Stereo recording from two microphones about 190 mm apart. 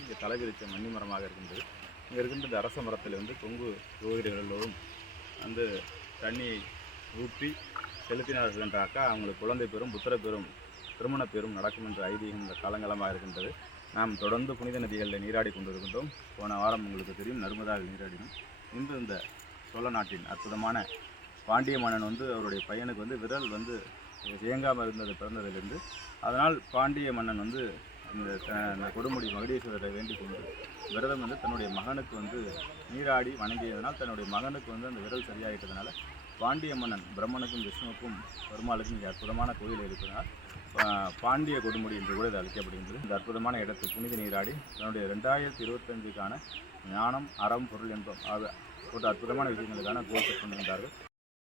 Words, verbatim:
இங்கே தலைவிரிச்ச மன்னி மரமாக இருக்கின்றது. இங்கே இருக்கின்றது அரச மரத்தில் வந்து கொங்கு யோகிகள் எல்லோரும் வந்து தண்ணியை ஊற்றி செலுத்தினார்கள் என்றாக்கா அவங்களுக்கு குழந்தை பெறும், புத்திர பெறும், திருமண பெறும் நடக்கும் என்ற ஐதீகம் இந்த காலங்காலமாக இருக்கின்றது. நாம் தொடர்ந்து புனித நதிகளில் நீராடி கொண்டிருக்கின்றோம். போன வாரம் உங்களுக்கு தெரியும் நர்மதாவில் நீராடினோம். இன்று இந்த சோழ நாட்டின் அற்புதமான பாண்டிய மன்னன் வந்து அவருடைய பையனுக்கு வந்து விரல் வந்து இயங்காமல் இருந்தது பிறந்ததிலிருந்து. அதனால் பாண்டிய மன்னன் வந்து இந்த இந்த கொடுமுடி மகுடீஸ்வரரை வேண்டிக் கொண்டு விரதம் வந்து தன்னுடைய மகனுக்கு வந்து நீராடி வணங்கியதனால் தன்னுடைய மகனுக்கு வந்து அந்த விரல் சரியாகிட்டதுனால பாண்டிய மன்னன் பிரம்மனுக்கும் விஷ்ணுவுக்கும் பெருமாளுக்கும் இங்கே அற்புதமான கோயில் இருக்கிறதுனால் பாண்டிய கொடுமுடி என்று கூட இது அழைக்கப்படுகின்றது. இந்த அற்புதமான இடத்தை புனித நீராடி தன்னுடைய ரெண்டாயிரத்தி இருபத்தஞ்சுக்கான ஞானம், அறம், பொருள் என்பம் ஆக ஒரு அற்புதமான விஷயங்களுக்கான கோல் செட் பண்ணுகின்றார்கள்.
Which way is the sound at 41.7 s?
60° left (ahead or behind).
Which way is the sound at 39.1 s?
25° left (ahead or behind).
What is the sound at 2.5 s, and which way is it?
Speech, 30° left (ahead or behind).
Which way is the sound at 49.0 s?
30° left (ahead or behind).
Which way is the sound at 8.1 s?
50° left (ahead or behind).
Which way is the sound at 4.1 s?
55° left (ahead or behind).